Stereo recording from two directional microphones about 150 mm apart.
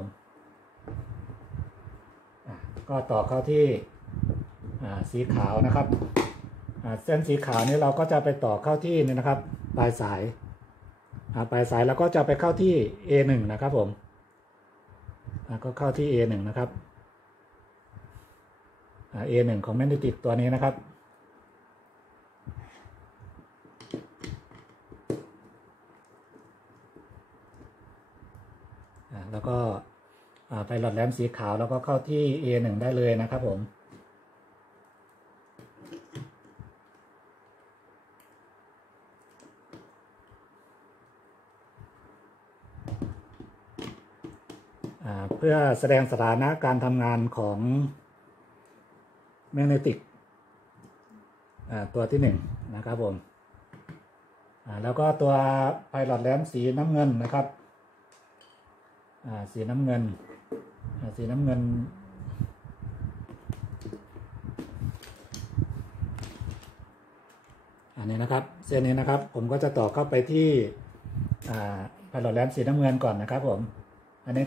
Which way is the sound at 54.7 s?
10° left (ahead or behind).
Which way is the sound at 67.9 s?
30° left (ahead or behind).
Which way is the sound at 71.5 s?
Centre (ahead or behind).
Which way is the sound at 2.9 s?
5° right (ahead or behind).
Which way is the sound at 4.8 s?
Centre (ahead or behind).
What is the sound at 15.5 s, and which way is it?
Speech, centre (ahead or behind).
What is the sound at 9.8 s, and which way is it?
Speech, 20° left (ahead or behind).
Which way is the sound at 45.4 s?
10° left (ahead or behind).